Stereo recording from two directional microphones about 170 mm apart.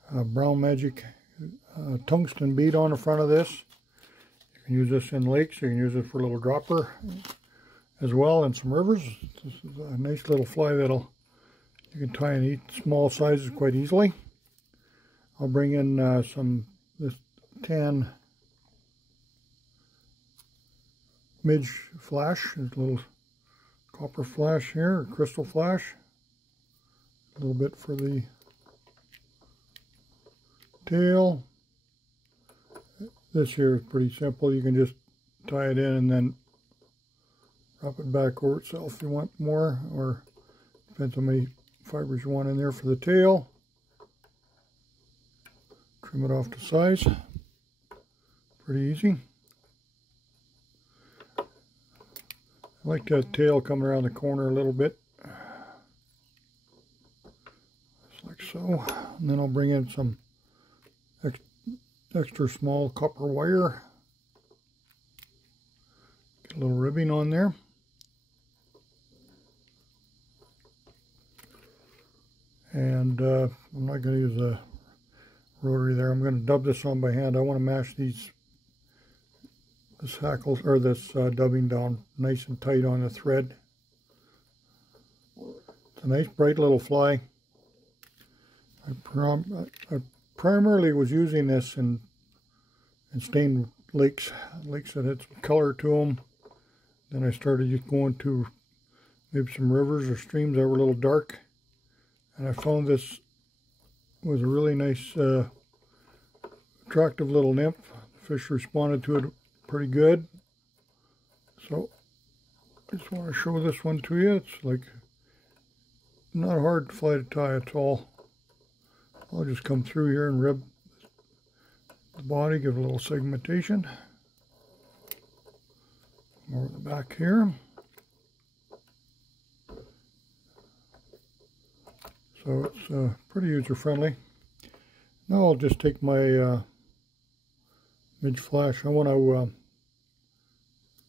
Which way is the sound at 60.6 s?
30° right (ahead or behind).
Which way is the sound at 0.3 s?
35° right (ahead or behind).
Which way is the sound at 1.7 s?
30° right (ahead or behind).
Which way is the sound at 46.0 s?
20° right (ahead or behind).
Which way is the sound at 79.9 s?
15° right (ahead or behind).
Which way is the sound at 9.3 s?
25° right (ahead or behind).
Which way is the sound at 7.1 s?
35° right (ahead or behind).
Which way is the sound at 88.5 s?
30° right (ahead or behind).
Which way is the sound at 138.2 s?
30° right (ahead or behind).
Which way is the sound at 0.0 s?
15° right (ahead or behind).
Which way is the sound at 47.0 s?
40° right (ahead or behind).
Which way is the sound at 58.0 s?
5° right (ahead or behind).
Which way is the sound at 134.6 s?
50° right (ahead or behind).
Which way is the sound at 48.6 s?
10° right (ahead or behind).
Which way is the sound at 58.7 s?
20° right (ahead or behind).